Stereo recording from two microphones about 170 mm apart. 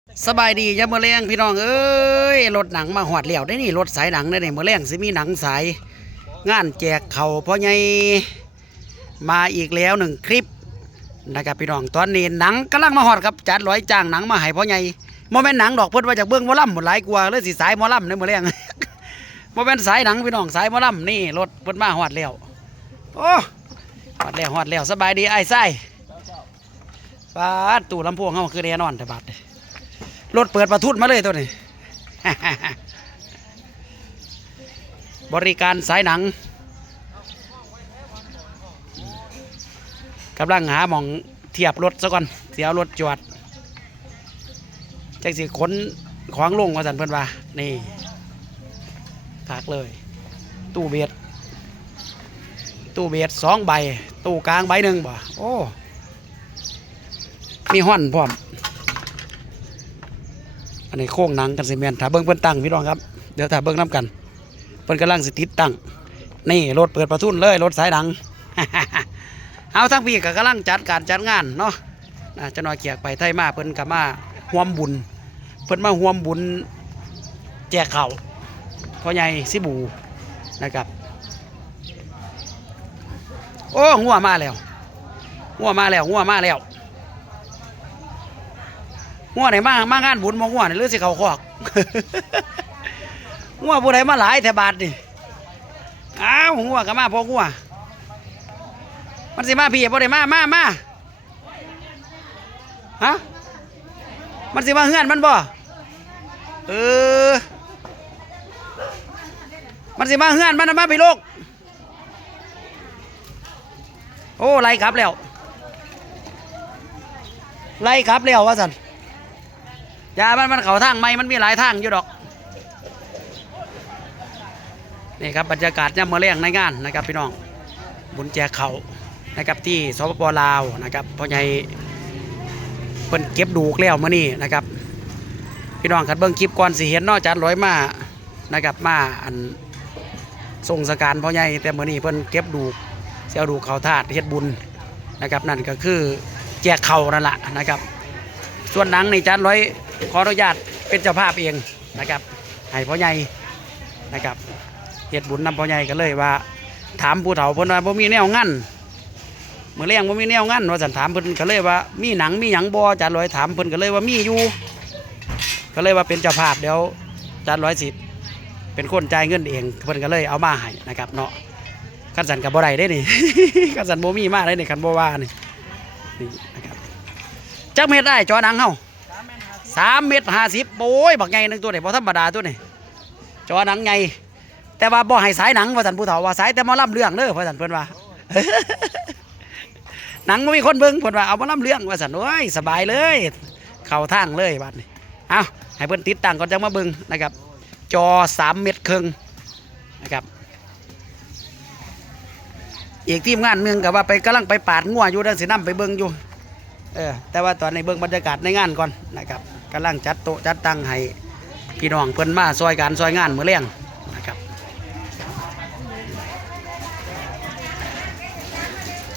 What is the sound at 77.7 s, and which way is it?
A man's voice, 10° left (ahead or behind).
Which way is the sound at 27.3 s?
5° left (ahead or behind).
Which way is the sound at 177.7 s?
5° left (ahead or behind).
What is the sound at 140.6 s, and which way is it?
Speech, 15° left (ahead or behind).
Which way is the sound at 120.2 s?
15° left (ahead or behind).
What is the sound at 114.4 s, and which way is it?
Speech, 10° left (ahead or behind).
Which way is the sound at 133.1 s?
5° left (ahead or behind).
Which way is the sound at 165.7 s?
10° left (ahead or behind).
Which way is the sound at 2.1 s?
10° right (ahead or behind).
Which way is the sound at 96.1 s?
5° left (ahead or behind).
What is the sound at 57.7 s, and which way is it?
Speech, 10° right (ahead or behind).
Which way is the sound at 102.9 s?
15° left (ahead or behind).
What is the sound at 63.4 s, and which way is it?
Speech, 5° right (ahead or behind).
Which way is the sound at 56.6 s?
50° left (ahead or behind).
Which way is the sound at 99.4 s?
5° left (ahead or behind).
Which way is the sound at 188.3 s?
10° left (ahead or behind).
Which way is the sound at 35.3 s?
5° left (ahead or behind).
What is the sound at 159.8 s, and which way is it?
A man's voice, 10° left (ahead or behind).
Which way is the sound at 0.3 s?
5° right (ahead or behind).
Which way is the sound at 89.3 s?
10° left (ahead or behind).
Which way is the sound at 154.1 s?
10° left (ahead or behind).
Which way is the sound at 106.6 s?
5° left (ahead or behind).